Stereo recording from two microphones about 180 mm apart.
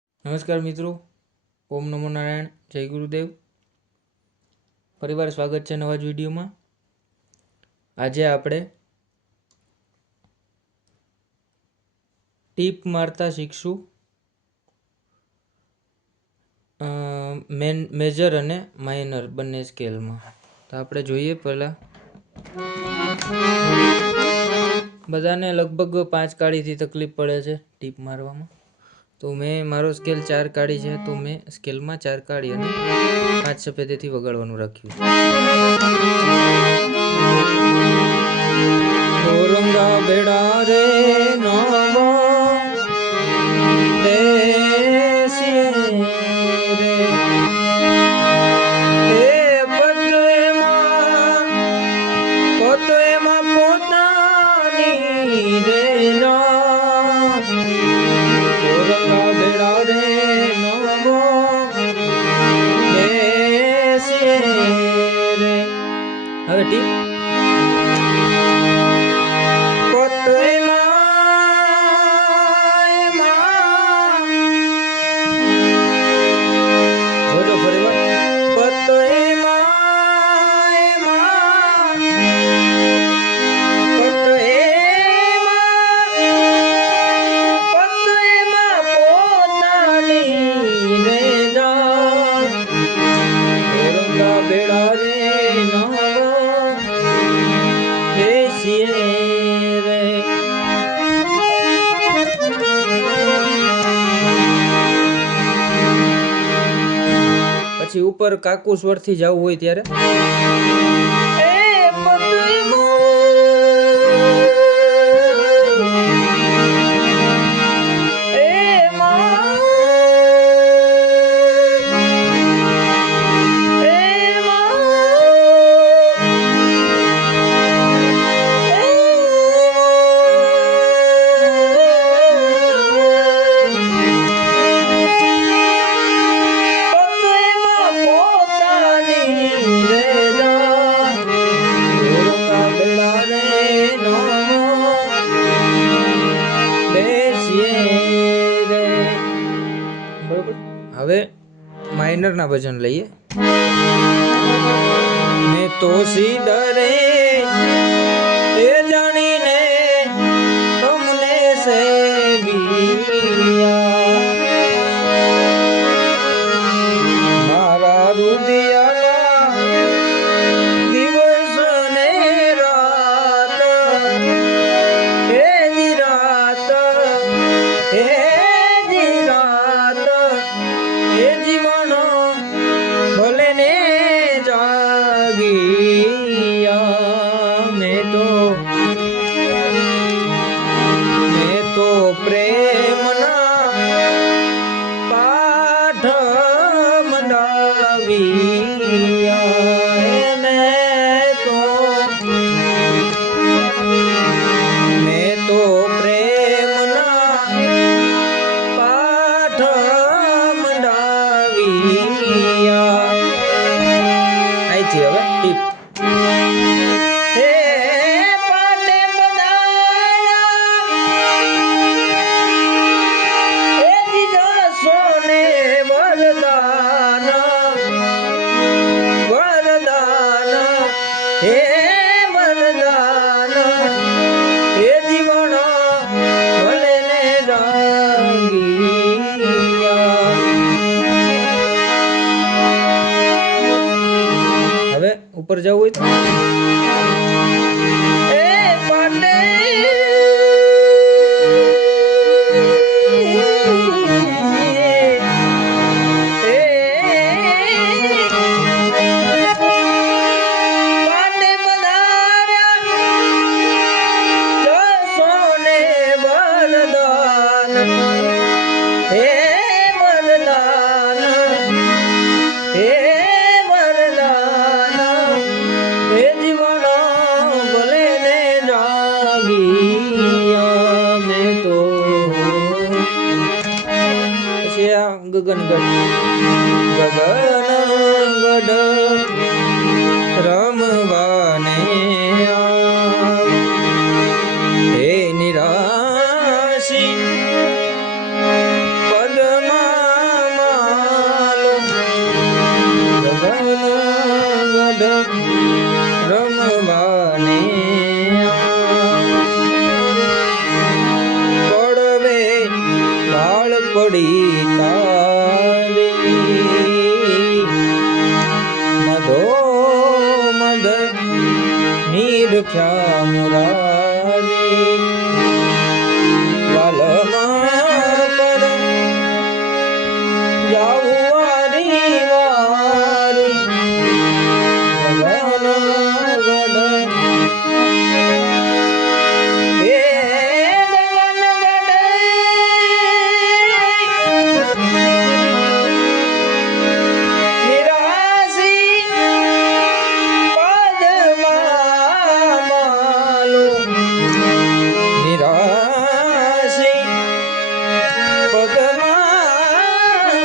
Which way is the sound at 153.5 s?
10° left (ahead or behind).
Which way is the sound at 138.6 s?
45° right (ahead or behind).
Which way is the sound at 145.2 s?
15° left (ahead or behind).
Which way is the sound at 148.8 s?
10° left (ahead or behind).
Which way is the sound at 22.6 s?
5° left (ahead or behind).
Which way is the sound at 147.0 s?
45° right (ahead or behind).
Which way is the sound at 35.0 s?
5° left (ahead or behind).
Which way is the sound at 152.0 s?
55° right (ahead or behind).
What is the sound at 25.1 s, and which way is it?
Speech, 45° right (ahead or behind).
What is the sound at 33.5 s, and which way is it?
Speech, 55° right (ahead or behind).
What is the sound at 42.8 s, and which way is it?
Accordion, 5° left (ahead or behind).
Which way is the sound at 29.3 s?
55° right (ahead or behind).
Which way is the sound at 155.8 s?
50° right (ahead or behind).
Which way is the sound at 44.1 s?
45° right (ahead or behind).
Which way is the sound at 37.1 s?
10° left (ahead or behind).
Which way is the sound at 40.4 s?
45° right (ahead or behind).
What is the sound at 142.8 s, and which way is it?
Music, 40° right (ahead or behind).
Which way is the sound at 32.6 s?
Centre (ahead or behind).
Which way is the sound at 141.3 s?
5° left (ahead or behind).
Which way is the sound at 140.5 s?
45° right (ahead or behind).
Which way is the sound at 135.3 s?
10° left (ahead or behind).